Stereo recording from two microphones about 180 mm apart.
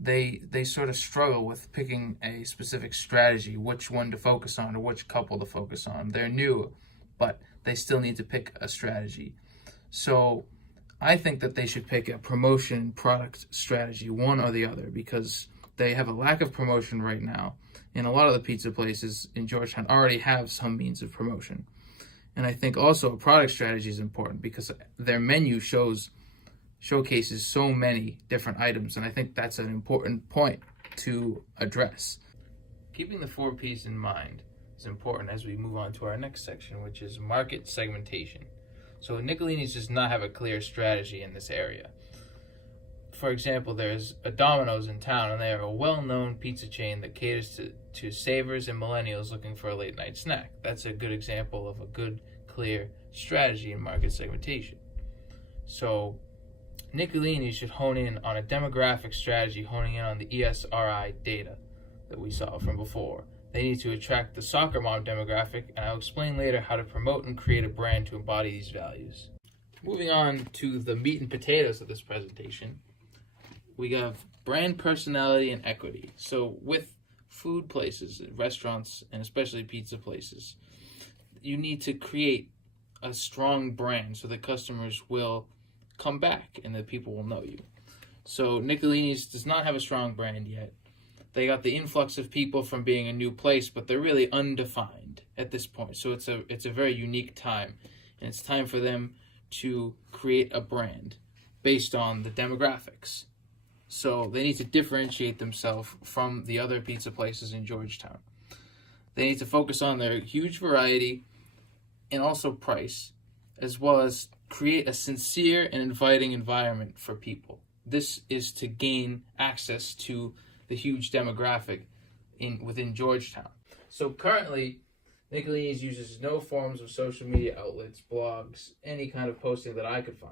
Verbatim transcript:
they they sort of struggle with picking a specific strategy, which one to focus on or which couple to focus on. They're new, but they still need to pick a strategy. So I think that they should pick a promotion product strategy, one or the other, because they have a lack of promotion right now. And a lot of the pizza places in Georgetown already have some means of promotion. And I think also a product strategy is important because their menu shows showcases so many different items, and I think that's an important point to address. Keeping the four P's in mind is important as we move on to our next section, which is market segmentation. So Nicolini's does not have a clear strategy in this area. For example, there's a Domino's in town, and they are a well-known pizza chain that caters to, to savers and millennials looking for a late-night snack. That's a good example of a good, clear strategy in market segmentation. So Nicolini should hone in on a demographic strategy, honing in on the E S R I data that we saw from before. They need to attract the soccer mom demographic, and I'll explain later how to promote and create a brand to embody these values. Moving on to the meat and potatoes of this presentation, we have brand personality and equity. So with food places, restaurants, and especially pizza places, you need to create a strong brand so that customers will come back and that people will know you. So Nicolini's does not have a strong brand yet. They got the influx of people from being a new place, but they're really undefined at this point. So it's a it's a very unique time, and it's time for them to create a brand based on the demographics. So they need to differentiate themselves from the other pizza places in Georgetown. They need to focus on their huge variety and also price, as well as create a sincere and inviting environment for people. This is to gain access to the huge demographic in within Georgetown. So currently, Nicolini's uses no forms of social media outlets, blogs, any kind of posting that I could find.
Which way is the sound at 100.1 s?
35° right (ahead or behind).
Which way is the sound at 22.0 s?
55° right (ahead or behind).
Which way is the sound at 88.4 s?
35° right (ahead or behind).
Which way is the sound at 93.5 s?
35° right (ahead or behind).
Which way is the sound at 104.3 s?
30° right (ahead or behind).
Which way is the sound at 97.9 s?
35° right (ahead or behind).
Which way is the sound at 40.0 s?
40° right (ahead or behind).